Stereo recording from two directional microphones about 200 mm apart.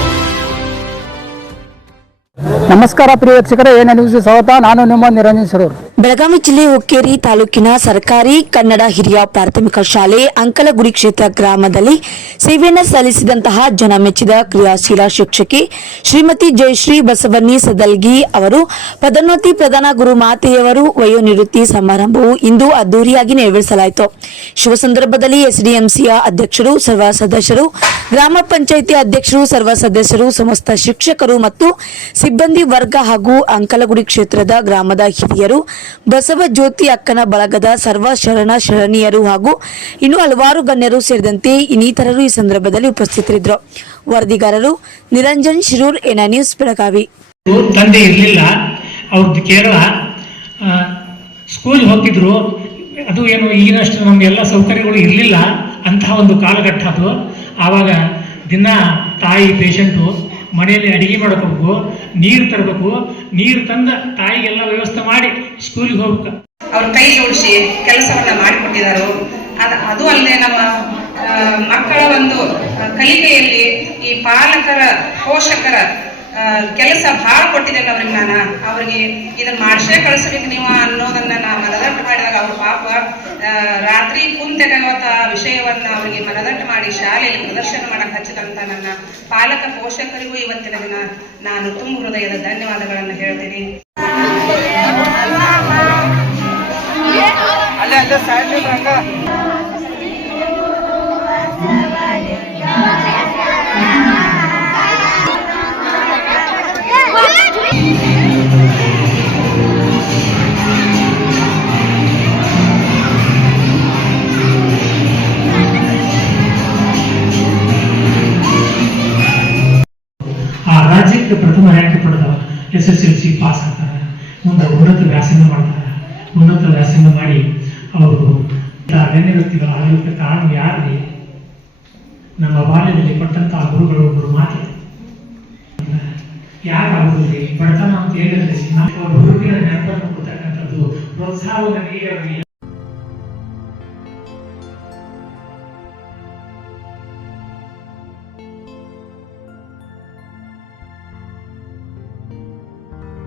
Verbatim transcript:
ನಮಸ್ಕಾರ ಪ್ರಿಯ ವೀಕ್ಷಕರೇ, ಎನ್ ನ್ಯೂಸ್ಗೆ ಸ್ವಾಗತ. ನಾನು ನಿಮ್ಮ ನಿರಂಜನ್ ಸರೂರ್. ಬೆಳಗಾವಿ ಜಿಲ್ಲೆ ಹುಕ್ಕೇರಿ ತಾಲೂಕಿನ ಸರ್ಕಾರಿ ಕನ್ನಡ ಹಿರಿಯ ಪ್ರಾಥಮಿಕ ಶಾಲೆ ಅಂಕಲಗುಡಿ ಕ್ಷೇತ್ರ ಗ್ರಾಮದಲ್ಲಿ ಸೇವೆಯನ್ನು ಸಲ್ಲಿಸಿದಂತಹ ಜನಮೆಚ್ಚಿದ ಕ್ರಿಯಾಶೀಲ ಶಿಕ್ಷಕಿ ಶ್ರೀಮತಿ ಜಯಶ್ರೀ ಬಸವಣ್ಣಿ ಸದಲ್ಗಿ ಅವರು ಪದೋನ್ನತಿ ಪ್ರಧಾನ ಗುರುಮಾತೆಯವರು ವಯೋನಿವೃತ್ತಿ ಸಮಾರಂಭವು ಇಂದು ಅದ್ದೂರಿಯಾಗಿ ನೆರವೇರಿಸಲಾಯಿತು. ಶುಭ ಸಂದರ್ಭದಲ್ಲಿ ಎಸ್ಡಿಎಂಸಿಯ ಅಧ್ಯಕ್ಷರು, ಸರ್ವ ಸದಸ್ಯರು, ಗ್ರಾಮ ಪಂಚಾಯಿತಿ ಅಧ್ಯಕ್ಷರು, ಸರ್ವ ಸದಸ್ಯರು, ಸಮಸ್ತ ಶಿಕ್ಷಕರು ಮತ್ತು ಸಿಬ್ಬಂದಿ ವರ್ಗ ಹಾಗೂ ಅಂಕಲಗುಡಿ ಕ್ಷೇತ್ರದ ಗ್ರಾಮದ ಹಿರಿಯರು, ಬಸವ ಜ್ಯೋತಿ ಅಕ್ಕನ ಬಳಗದ ಸರ್ವ ಶರಣ ಶರಣೀಯರು ಹಾಗೂ ಇನ್ನು ಹಲವಾರು ಗಣ್ಯರು ಸೇರಿದಂತೆ ಇನ್ನಿತರರು ಈ ಸಂದರ್ಭದಲ್ಲಿ ಉಪಸ್ಥಿತರಿದ್ದರು. ವರದಿಗಾರರು ನಿರಂಜನ್ ಶಿರೂರ್, ಎನ್ ನ್ಯೂಸ್ ಬೆಳಗಾವಿ. ತಂದೆ ಇರಲಿಲ್ಲ, ಅವ್ರದ್ದು ಕೇರಳ. ಸ್ಕೂಲ್ ಹೋಗ್ತಿದ್ರು. ಅದು ಏನು ಈಗಿನಷ್ಟು ನಮಗೆಲ್ಲ ಸೌಕರ್ಯಗಳು ಇರಲಿಲ್ಲ. ಅಂತಹ ಒಂದು ಕಾಲಘಟ್ಟ ಅದು. ಆವಾಗ ದಿನ ತಾಯಿ ಪೇಷಂಟು ಮನೆಯಲ್ಲಿ ಅಡಿಗೆ ಮಾಡ್ಕೋಬೇಕು, ನೀರು ತರಬೇಕು, ನೀರು ತಂದ ತಾಯಿಗೆಲ್ಲ ವ್ಯವಸ್ಥೆ ಮಾಡಿ ಸ್ಕೂಲಿಗೆ ಹೋಗ್ಬೇಕು. ಅವ್ರ ಕೈ ಜೋಡಿಸಿ ಕೆಲಸವನ್ನ ಮಾಡಿಕೊಟ್ಟಿದ್ದಾರೆ. ಅದು ಅದು ಅಲ್ಲದೆ ನಮ್ಮ ಮಕ್ಕಳ ಒಂದು ಕಲಿಕೆಯಲ್ಲಿ ಈ ಪಾಲಕರ ಪೋಷಕರ ಕೆಲಸ ಭಾಳ ಕೊಟ್ಟಿದ್ದೇನೆ ಅವ್ರಿಗೆ. ನಾನು ಅವ್ರಿಗೆ ಇದನ್ನ ಮಾಡಿಸೇ ಕಳಿಸ್ಬೇಕು ನೀವು ಅನ್ನೋದನ್ನ ನಾ ಮನದಟ್ಟು ಮಾಡಿದಾಗ ಅವ್ರ ಪಾಪ ರಾತ್ರಿ ಕುಂತೆಗವತ್ತ ವಿಷಯವನ್ನ ಅವರಿಗೆ ಮನದಟ್ಟು ಮಾಡಿ ಶಾಲೆಯಲ್ಲಿ ಪ್ರದರ್ಶನ ಮಾಡಕ್ ಹಚ್ಚಿದಂತ ನನ್ನ ಪಾಲಕ ಪೋಷಕರಿಗೂ ಇವತ್ತಿನ ದಿನ ನಾನು ತುಂಬ ಹೃದಯದ ಧನ್ಯವಾದಗಳನ್ನು ಹೇಳ್ತೀನಿ. ರಾಜ್ಯಕ್ಕೆ ಪ್ರಥಮ rank ಪಡೆದವ S S L C pass ಆಗ್ತಾರೆ. ಮುಂದೆ ಉನ್ನತ ವ್ಯಾಸಂಗ ಮಾಡ್ತಾರೆ. ಉನ್ನತ ವ್ಯಾಸಂಗ ಮಾಡಿ ಅವರು ಅರಣ್ಯ ವ್ಯಕ್ತಿಗಳ ಆಗಲಿಕ್ಕೆ ಕಾರಣ ಯಾರಿಗೆ? ನಮ್ಮ ಬಾಲ್ಯದಲ್ಲಿ ಕೊಟ್ಟಂತಹ ಗುರುಗಳು, ಗುರು ಮಾತೆ ಯಾರಾಗುವುದಿಲ್ಲ. ಬಡತನ ಅಂತ ಹೇಳಿದ್ರೆ ನಾವು ಹುಡುಗಿನ ನೆನಪನ್ನು ಕೊಡ್ತಕ್ಕಂಥದ್ದು ಪ್ರೋತ್ಸಾಹವನ್ನು ನೀಡಿ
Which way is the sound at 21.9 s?
35° right (ahead or behind).